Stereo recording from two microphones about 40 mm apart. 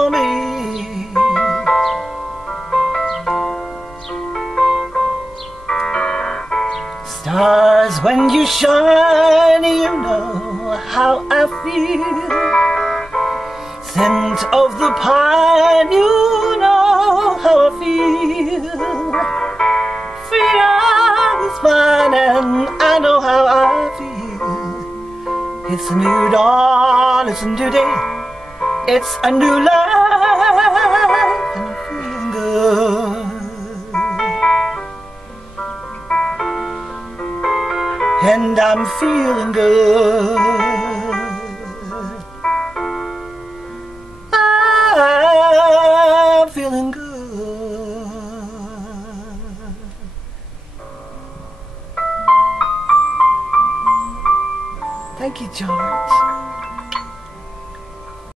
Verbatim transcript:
me. Stars, when you shine, you know how I feel. Scent of the pine, you know how I feel. Freedom is mine and I know how I feel. It's a new dawn, it's a new day, it's a new life, and I'm feeling good. And I'm feeling good. I'm feeling good. Thank you, George.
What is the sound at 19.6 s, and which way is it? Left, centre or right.
Music, centre.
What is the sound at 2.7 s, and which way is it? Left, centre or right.
Music, centre.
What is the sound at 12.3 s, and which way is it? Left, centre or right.
Music, centre.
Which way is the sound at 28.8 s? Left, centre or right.
Centre.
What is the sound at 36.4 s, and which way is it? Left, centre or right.
Music, centre.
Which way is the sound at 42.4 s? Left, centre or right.
Centre.